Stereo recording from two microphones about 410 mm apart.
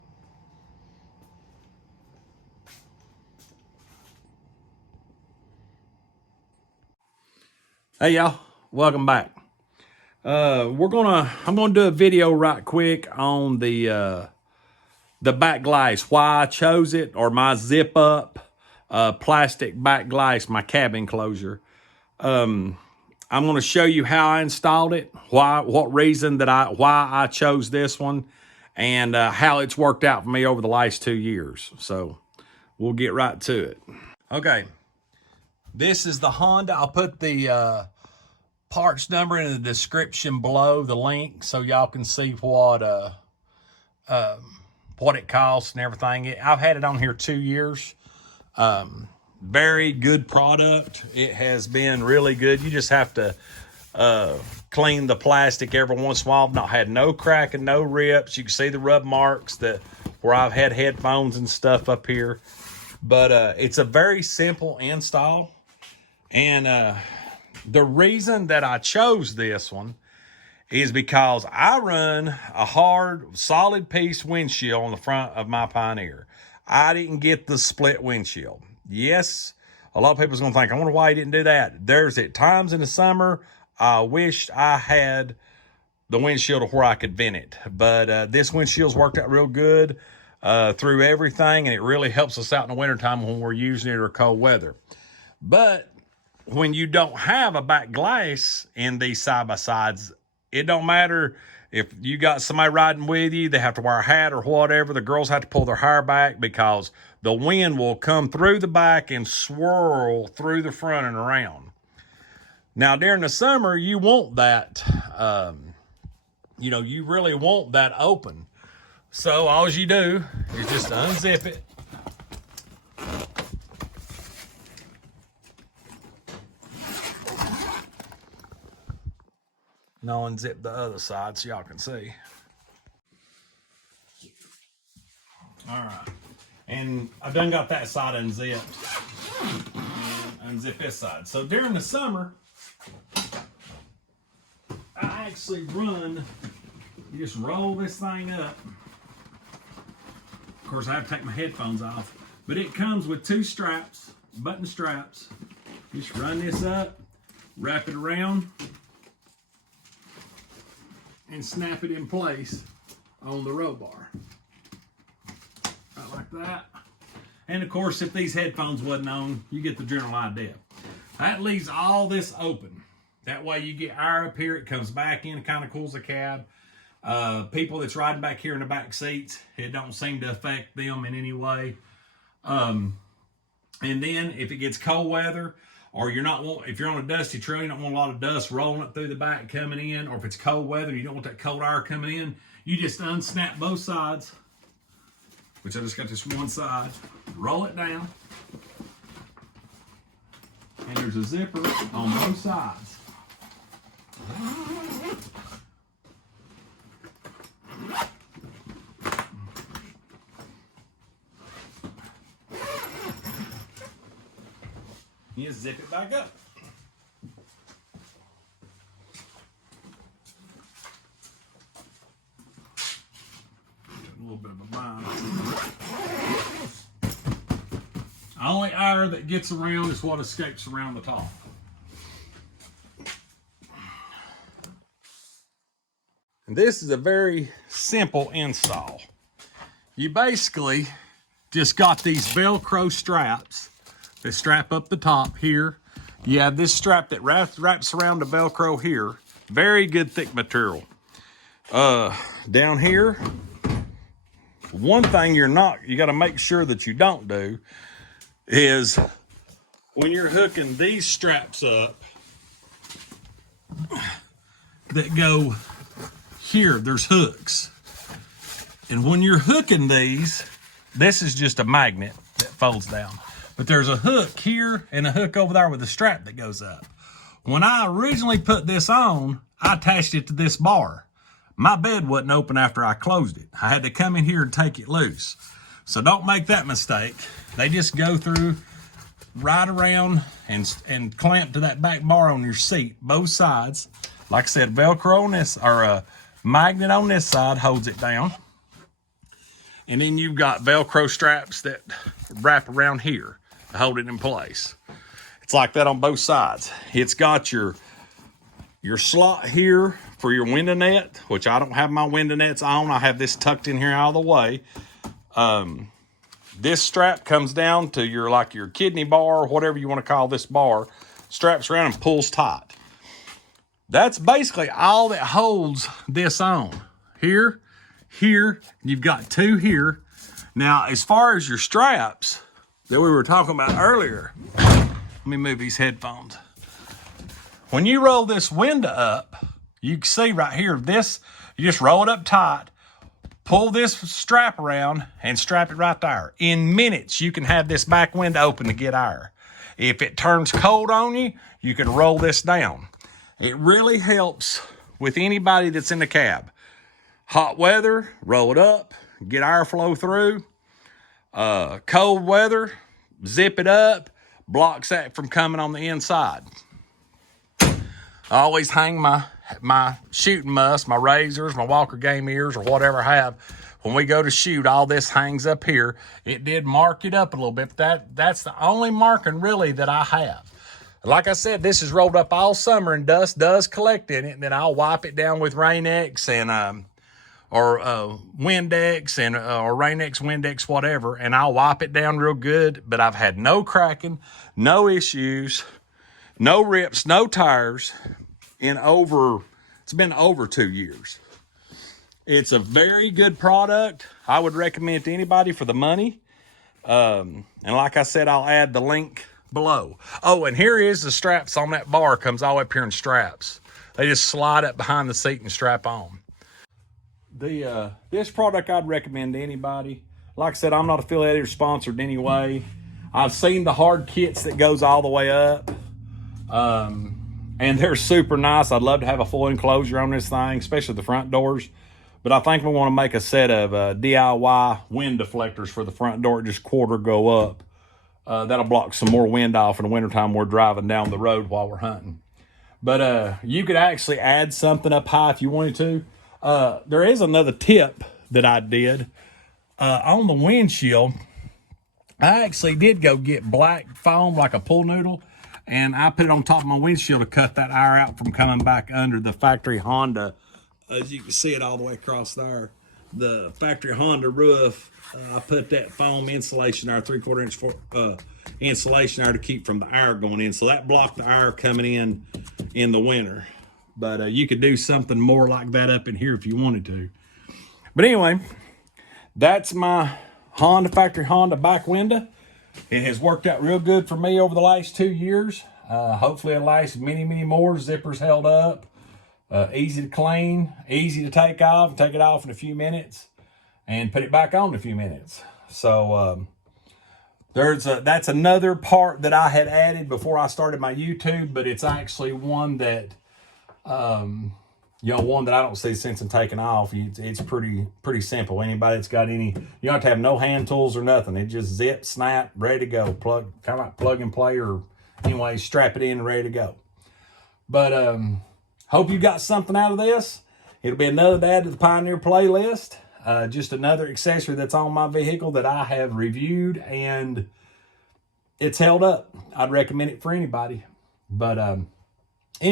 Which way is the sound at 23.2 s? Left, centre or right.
Centre.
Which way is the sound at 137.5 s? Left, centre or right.
Centre.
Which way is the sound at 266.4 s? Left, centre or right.
Centre.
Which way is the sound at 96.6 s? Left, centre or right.
Centre.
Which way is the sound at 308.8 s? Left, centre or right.
Centre.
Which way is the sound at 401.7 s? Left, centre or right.
Centre.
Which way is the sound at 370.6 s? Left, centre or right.
Centre.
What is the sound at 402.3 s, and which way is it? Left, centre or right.
Speech, centre.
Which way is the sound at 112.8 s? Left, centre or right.
Centre.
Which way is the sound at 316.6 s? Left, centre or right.
Centre.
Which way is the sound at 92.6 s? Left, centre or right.
Centre.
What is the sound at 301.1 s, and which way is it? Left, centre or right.
Speech, centre.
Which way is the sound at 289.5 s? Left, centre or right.
Centre.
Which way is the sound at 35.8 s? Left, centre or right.
Centre.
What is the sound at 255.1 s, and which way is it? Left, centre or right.
Speech, centre.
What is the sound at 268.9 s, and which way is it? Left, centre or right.
Speech, centre.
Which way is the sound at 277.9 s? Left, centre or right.
Centre.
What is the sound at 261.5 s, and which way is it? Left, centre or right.
Speech, centre.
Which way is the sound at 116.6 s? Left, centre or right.
Centre.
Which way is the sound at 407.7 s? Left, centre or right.
Centre.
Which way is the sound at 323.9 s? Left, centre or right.
Centre.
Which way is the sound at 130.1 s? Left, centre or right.
Centre.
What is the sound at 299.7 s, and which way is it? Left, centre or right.
Speech, centre.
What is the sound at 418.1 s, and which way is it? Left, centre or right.
A man's voice, centre.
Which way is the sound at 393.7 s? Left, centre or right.
Centre.